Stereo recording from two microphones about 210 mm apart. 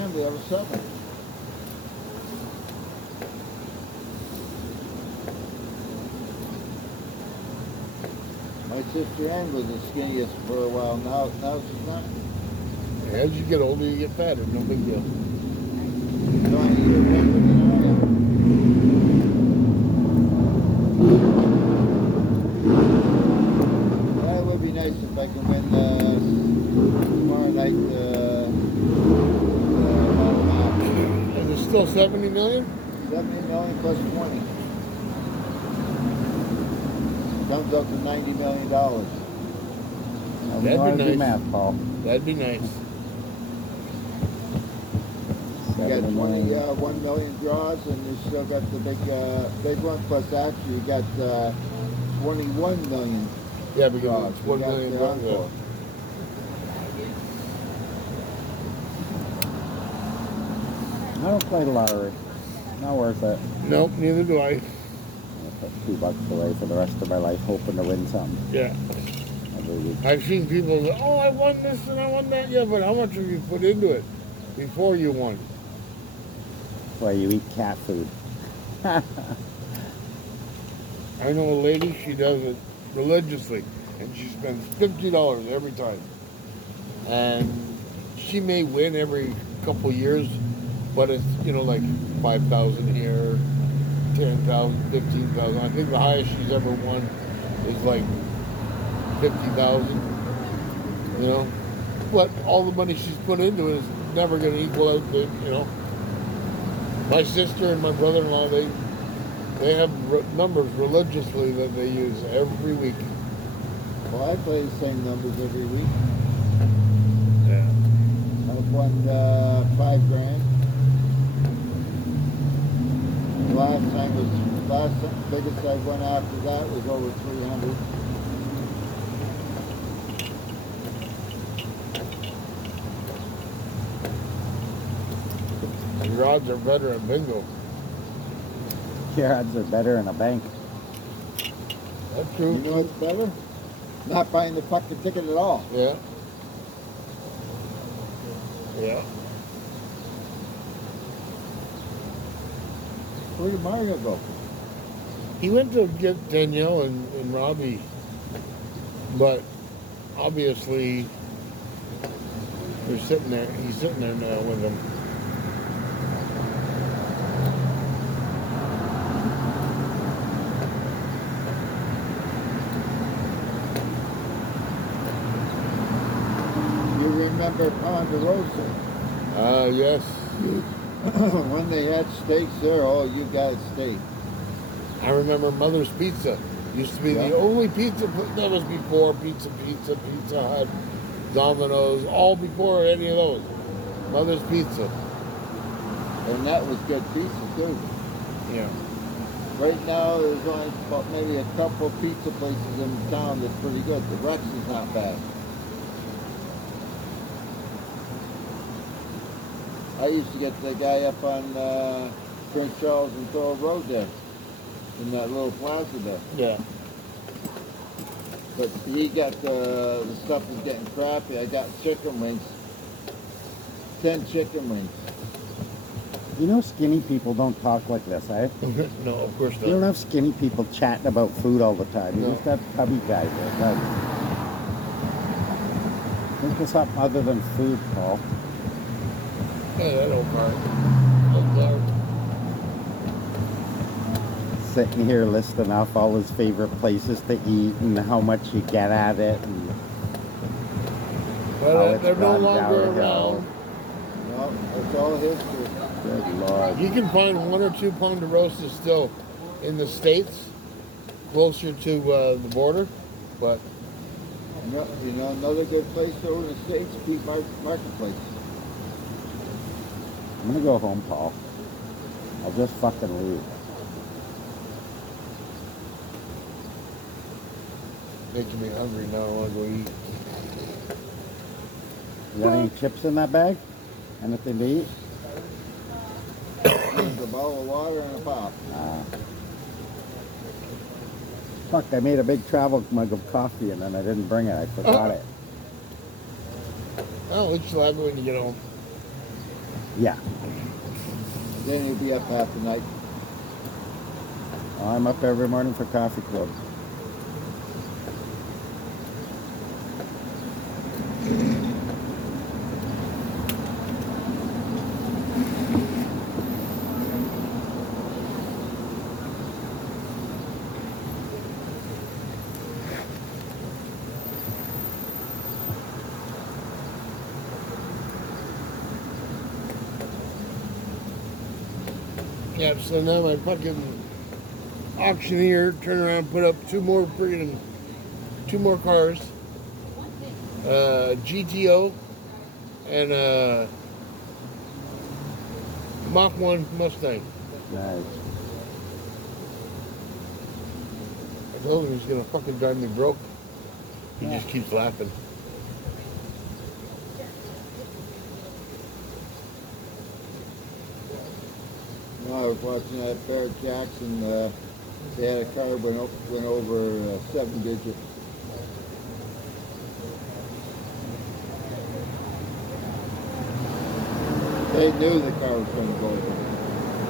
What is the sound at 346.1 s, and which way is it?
Speech, 50° right (ahead or behind).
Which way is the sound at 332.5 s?
50° right (ahead or behind).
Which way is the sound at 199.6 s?
25° left (ahead or behind).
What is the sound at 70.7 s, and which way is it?
Speech, 45° right (ahead or behind).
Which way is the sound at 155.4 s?
50° right (ahead or behind).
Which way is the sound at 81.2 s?
45° right (ahead or behind).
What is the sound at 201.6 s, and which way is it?
Speech, 25° left (ahead or behind).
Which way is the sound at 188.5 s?
45° right (ahead or behind).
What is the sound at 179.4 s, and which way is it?
Speech, 45° right (ahead or behind).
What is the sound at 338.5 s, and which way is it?
Speech, 50° right (ahead or behind).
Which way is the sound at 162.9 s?
50° right (ahead or behind).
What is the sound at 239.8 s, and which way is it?
Speech, 45° right (ahead or behind).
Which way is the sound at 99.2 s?
45° right (ahead or behind).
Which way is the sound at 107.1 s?
50° right (ahead or behind).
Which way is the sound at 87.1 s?
45° right (ahead or behind).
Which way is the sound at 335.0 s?
45° right (ahead or behind).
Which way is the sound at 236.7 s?
35° left (ahead or behind).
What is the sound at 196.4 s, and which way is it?
Speech, 25° left (ahead or behind).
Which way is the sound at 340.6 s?
50° right (ahead or behind).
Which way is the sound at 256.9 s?
50° right (ahead or behind).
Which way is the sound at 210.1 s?
25° left (ahead or behind).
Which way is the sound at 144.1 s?
25° left (ahead or behind).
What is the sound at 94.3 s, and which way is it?
Speech, 45° right (ahead or behind).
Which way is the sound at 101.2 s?
45° right (ahead or behind).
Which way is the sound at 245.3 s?
30° left (ahead or behind).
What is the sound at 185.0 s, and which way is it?
Speech, 50° right (ahead or behind).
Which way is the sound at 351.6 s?
45° right (ahead or behind).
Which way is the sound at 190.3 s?
45° right (ahead or behind).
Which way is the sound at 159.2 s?
45° right (ahead or behind).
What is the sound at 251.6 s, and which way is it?
Speech, 50° right (ahead or behind).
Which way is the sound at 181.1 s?
25° left (ahead or behind).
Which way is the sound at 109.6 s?
45° right (ahead or behind).